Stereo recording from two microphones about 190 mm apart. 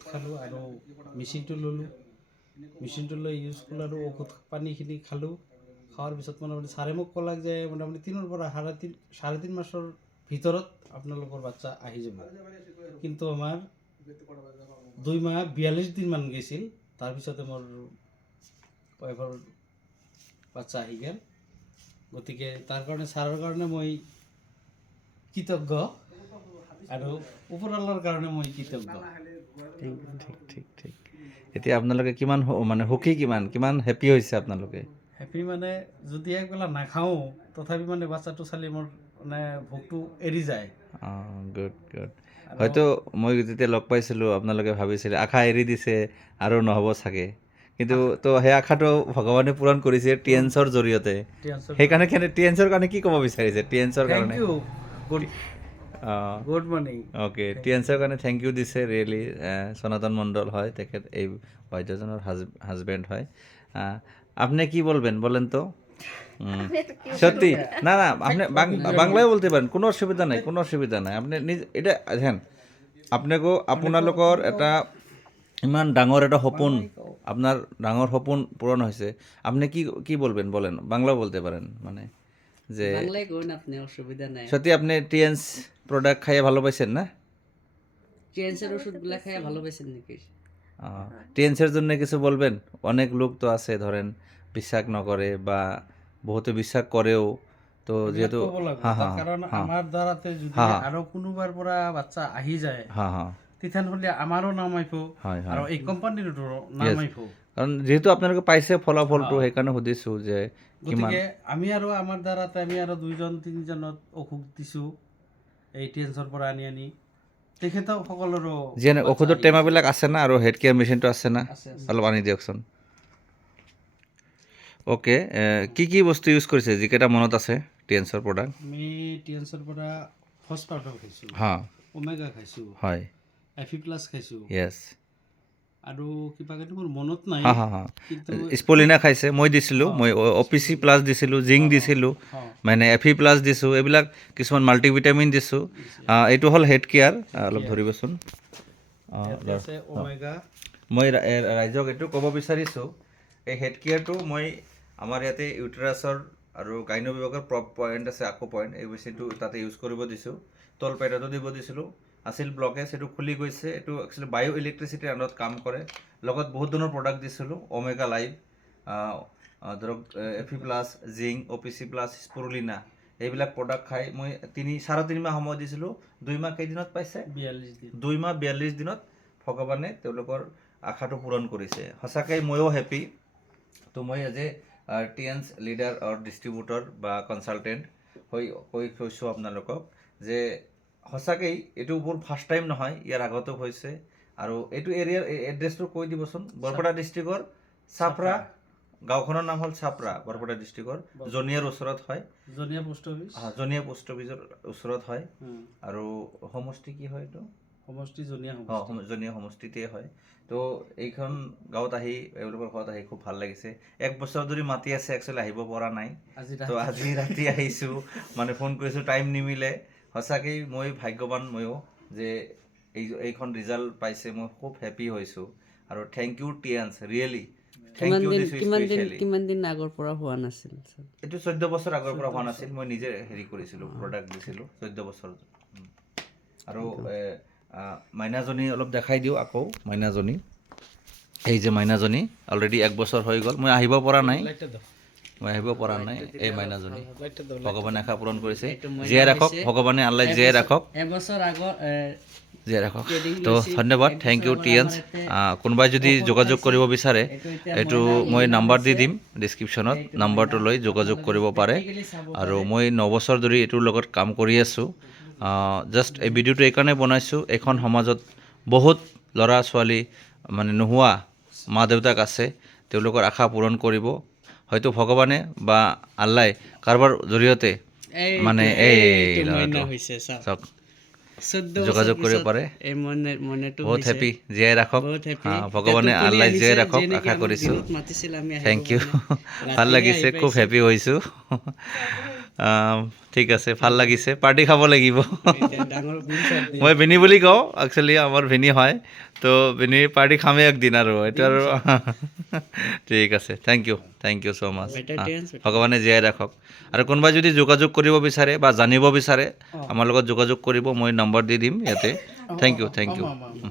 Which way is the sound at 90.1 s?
50° left (ahead or behind).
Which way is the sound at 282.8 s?
35° left (ahead or behind).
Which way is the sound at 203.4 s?
5° right (ahead or behind).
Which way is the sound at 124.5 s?
5° left (ahead or behind).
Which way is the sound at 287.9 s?
50° left (ahead or behind).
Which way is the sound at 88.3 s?
55° left (ahead or behind).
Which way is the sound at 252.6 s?
Centre (ahead or behind).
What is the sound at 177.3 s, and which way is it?
Speech, 20° left (ahead or behind).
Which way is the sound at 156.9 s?
Centre (ahead or behind).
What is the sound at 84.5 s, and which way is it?
Speech, centre (ahead or behind).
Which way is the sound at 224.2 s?
5° right (ahead or behind).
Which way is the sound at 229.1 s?
30° left (ahead or behind).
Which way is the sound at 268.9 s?
Centre (ahead or behind).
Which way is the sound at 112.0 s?
35° left (ahead or behind).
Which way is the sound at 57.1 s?
Centre (ahead or behind).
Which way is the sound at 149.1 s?
45° right (ahead or behind).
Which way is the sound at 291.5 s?
5° left (ahead or behind).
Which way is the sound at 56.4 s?
10° left (ahead or behind).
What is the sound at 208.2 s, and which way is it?
A man's voice, 20° left (ahead or behind).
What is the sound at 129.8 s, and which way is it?
Speech, 45° left (ahead or behind).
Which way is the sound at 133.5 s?
40° left (ahead or behind).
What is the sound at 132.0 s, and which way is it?
Speech, 35° left (ahead or behind).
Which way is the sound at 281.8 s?
Centre (ahead or behind).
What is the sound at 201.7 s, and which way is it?
Speech, 5° right (ahead or behind).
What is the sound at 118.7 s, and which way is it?
Speech, 5° right (ahead or behind).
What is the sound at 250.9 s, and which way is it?
Speech, 75° left (ahead or behind).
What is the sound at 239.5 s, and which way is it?
Speech, 40° right (ahead or behind).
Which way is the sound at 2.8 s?
35° left (ahead or behind).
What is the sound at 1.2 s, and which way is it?
Speech, 35° left (ahead or behind).